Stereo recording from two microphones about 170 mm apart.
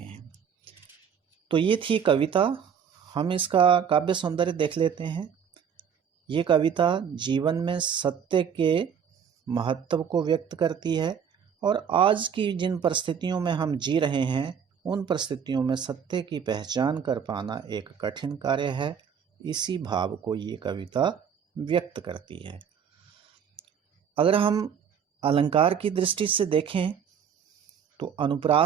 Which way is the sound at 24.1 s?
30° right (ahead or behind).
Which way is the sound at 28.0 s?
30° right (ahead or behind).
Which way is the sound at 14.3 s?
25° right (ahead or behind).